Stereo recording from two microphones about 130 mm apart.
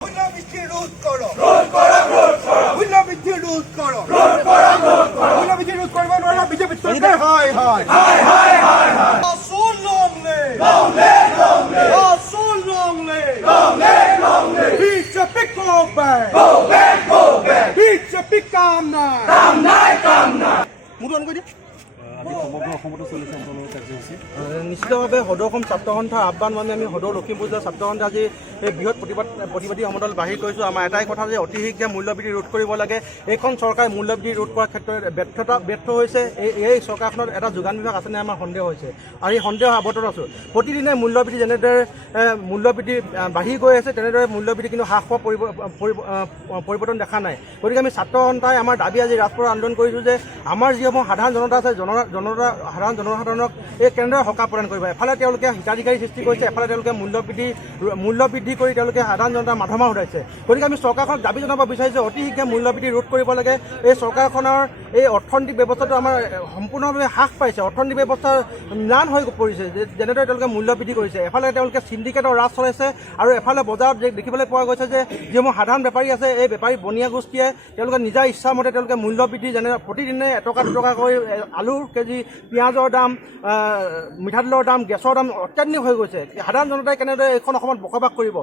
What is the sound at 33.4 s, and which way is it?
A man's voice, 30° left (ahead or behind).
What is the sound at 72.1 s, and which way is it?
A man's voice, 25° left (ahead or behind).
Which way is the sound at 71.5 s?
50° left (ahead or behind).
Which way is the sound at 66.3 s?
25° left (ahead or behind).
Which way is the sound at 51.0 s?
25° left (ahead or behind).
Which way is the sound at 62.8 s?
40° left (ahead or behind).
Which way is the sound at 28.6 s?
30° left (ahead or behind).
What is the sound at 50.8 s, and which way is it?
Speech, 50° left (ahead or behind).